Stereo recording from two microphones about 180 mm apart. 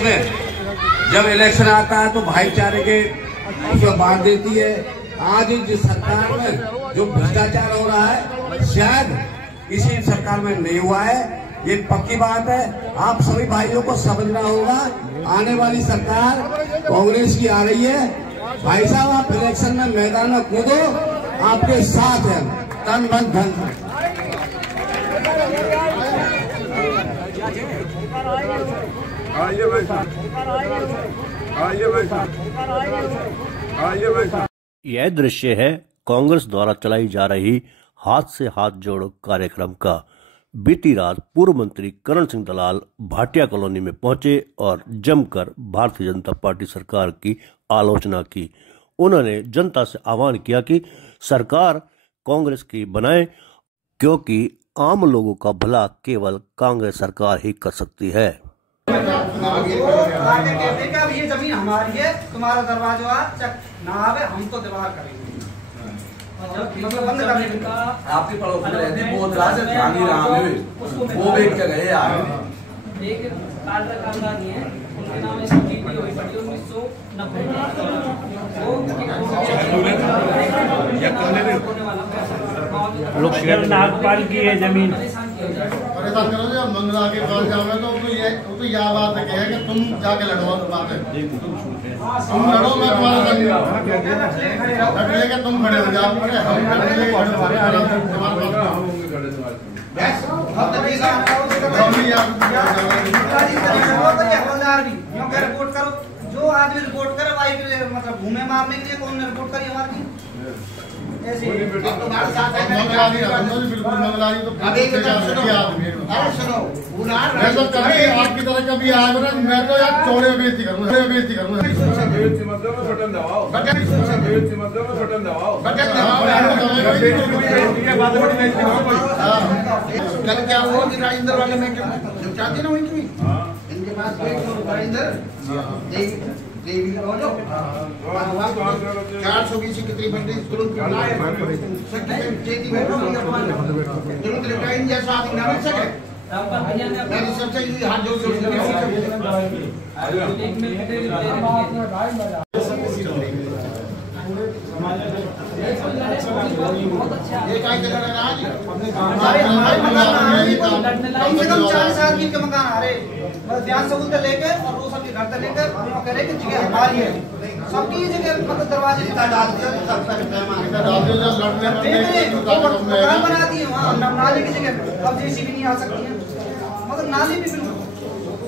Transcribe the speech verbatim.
जब इलेक्शन आता है तो भाईचारे के उसमें बांट देती है। आज जिस सरकार में जो भ्रष्टाचार हो रहा है शायद इसी सरकार में नहीं हुआ है, ये पक्की बात है। आप सभी भाइयों को समझना होगा, आने वाली सरकार कांग्रेस की आ रही है। भाई साहब आप इलेक्शन में मैदान में कूदो, आपके साथ है तन मन धन। आइए भाई साहब, आइए भाई साहब, आइए भाई साहब। यह दृश्य है कांग्रेस द्वारा चलाई जा रही हाथ से हाथ जोड़ो कार्यक्रम का। बीती रात पूर्व मंत्री करण सिंह दलाल भाटिया कॉलोनी में पहुंचे और जमकर भारतीय जनता पार्टी सरकार की आलोचना की। उन्होंने जनता से आह्वान किया कि सरकार कांग्रेस की बनाए, क्योंकि आम लोगों का भला केवल कांग्रेस सरकार ही कर सकती है। ये जमीन हमारी है, तुम्हारा दरवाजा ना आवे हम तो दीवार करेंगे, मतलब बंद करने का। आपके पड़ोस में रहते हैं बहुत राज ध्यान राम है, वो एक जगह है यार, एक कालरा कामगार नहीं है, उनके नाम इस वीडियो हुई पड़ी उन्नीस सौ नब्बे लोग शिकायत नागपाल की है जमीन। परेशान करो जब मंगला के पास जाओगे तो तो ये तो यह बात है कि तुम जाके लड़ो, बात है तुम लड़ो, मैं तुम्हारा लड़ लेके तुम खड़े हो जाओ, हम लड़ने रिपोर्ट करो, जो आदमी रिपोर्ट करे भाई मतलब घूमे मारने के लिए कौन ने रिपोर्ट करी हमारी ऐसे तुम्हारे साथ है मंगलानी बिल्कुल मंगलानी तो अरे सुनो उनार मैं तो कभी आपकी तरह कभी आए ना, मैं तो यार चौड़े बेइज्जती करूं, चौड़े बेइज्जती करूं, बेइज्जती मतलब बटन दबाओ, बटन बेइज्जती मतलब बटन दबाओ, बटन दबाओ ये बात बड़ी बेइज्जती हो। कल क्या हुआ कि राजेंद्र वाले में क्यों जो चाहते ना वही की इनके पास एक राजेंद्र एक देवी बोलो चार सौ बीस कितनी बंदी तुरंत सेक्रेटरी जेती बैठो तुरंत रिटाइन जैसा आदमी ना मिल सके। मैं तो सबसे ये हाथ जोड़ जोड़ एक मिनट ये क्या कर रहा है आज हमारे हमारे मकान कम से कम चालीस आदमी के मकान आ रहे, बस ध्यान से उनसे लेकर और वो सबके घर से लेकर हम कह रहे कि जगह हमारी है, सबकी जगह मतलब दरवाजे डाल दिया मकान बना दिए वहाँ नाले की जगह, अब जेसीबी नहीं आ सकती है, मगर नाले भी बिल्कुल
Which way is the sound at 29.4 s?
10° left (ahead or behind).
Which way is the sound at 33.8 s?
10° left (ahead or behind).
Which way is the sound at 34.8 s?
45° right (ahead or behind).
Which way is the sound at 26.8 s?
60° left (ahead or behind).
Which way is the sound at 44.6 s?
45° right (ahead or behind).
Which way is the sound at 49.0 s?
40° right (ahead or behind).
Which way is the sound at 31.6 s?
10° left (ahead or behind).